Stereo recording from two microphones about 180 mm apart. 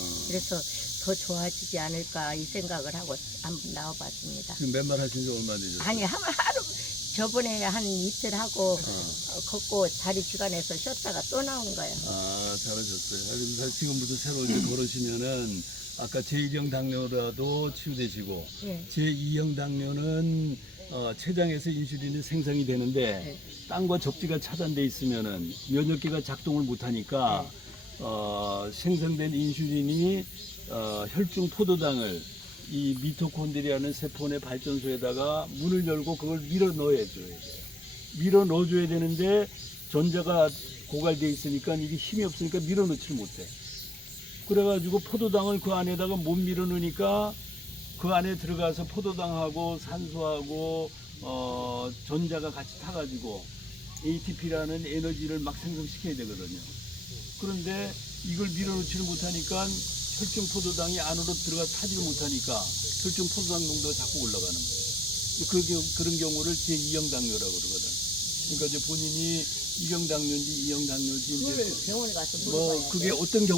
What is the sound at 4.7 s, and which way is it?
Speech, 75° right (ahead or behind).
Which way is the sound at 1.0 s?
5° left (ahead or behind).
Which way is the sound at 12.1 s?
70° right (ahead or behind).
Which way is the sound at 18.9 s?
75° right (ahead or behind).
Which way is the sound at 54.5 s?
10° right (ahead or behind).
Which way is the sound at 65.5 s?
5° right (ahead or behind).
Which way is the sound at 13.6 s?
70° right (ahead or behind).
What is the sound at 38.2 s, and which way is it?
Speech, 10° right (ahead or behind).